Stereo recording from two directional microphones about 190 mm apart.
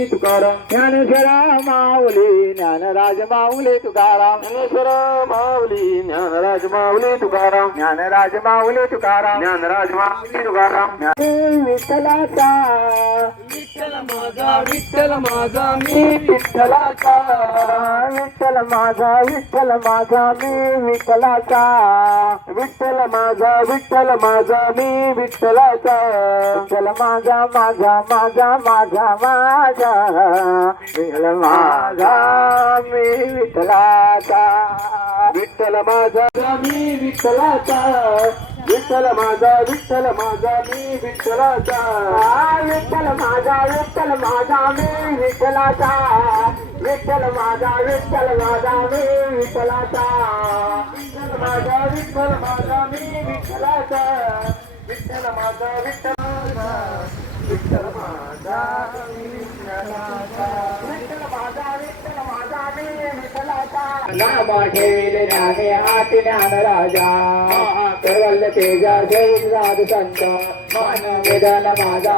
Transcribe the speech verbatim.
तुकाराम ज्ञानेश्वर माऊली ज्ञानराज माऊली तुकाराम ज्ञानेश्वर माऊली ज्ञानराज माऊली तुकाराम ज्ञानराज माऊली तुकाराम ज्ञानराज माऊली तुकाराम विठ्ठलाचा विठ्ठल माझा विठ्ठल माझा मी विठ्ठलाचा विठ्ठल माझा विठ्ठल माझा मी विठ्ठलाचा विठ्ठल माझा विठ्ठल माझा मी विठ्ठलाचा विठ्ठल माझा माझा माझा माझा माझा विठ्ठल माझा मी विठ्ठलाचा विठ्ठल माझा मी विठ्ठलाचा विठ्ठल माझा विठ्ठल माझा मी विठ्ठलाचा विठ्ठल माझा विठ्ठल माझा मी विठ्ठलाचा विठ्ठल माझा विठ्ठल माझा मी विठ्ठलाचा विठ्ठल माझा विठ्ठल माझा मी विठ्ठलाचा विठ्ठल माझा विठ्ठल विठ्ठल माझा विठ्ठल माझा विठ्ठल माझा मी विठ्ठलाचा नाम ठेविले ज्ञाने हाती ज्ञानराजा सर्वल्य तेजा जैन साधू संत मन वेदन माझा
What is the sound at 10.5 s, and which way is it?
Music, 15° left (ahead or behind).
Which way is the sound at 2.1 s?
30° left (ahead or behind).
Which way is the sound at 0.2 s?
65° left (ahead or behind).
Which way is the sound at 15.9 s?
25° left (ahead or behind).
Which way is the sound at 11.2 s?
40° left (ahead or behind).